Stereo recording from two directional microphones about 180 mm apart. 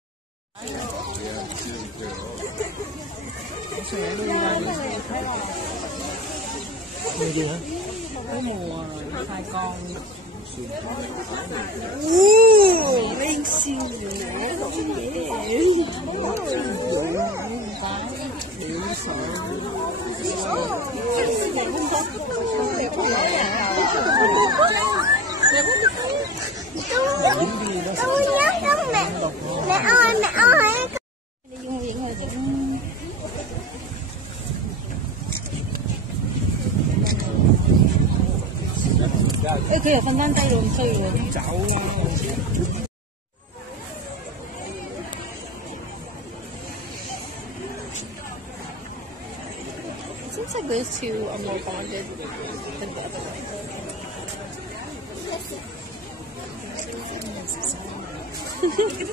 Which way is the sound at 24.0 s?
25° right (ahead or behind).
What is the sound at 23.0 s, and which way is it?
Goat, 35° left (ahead or behind).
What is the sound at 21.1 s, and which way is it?
Chatter, 45° right (ahead or behind).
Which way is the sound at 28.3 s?
5° right (ahead or behind).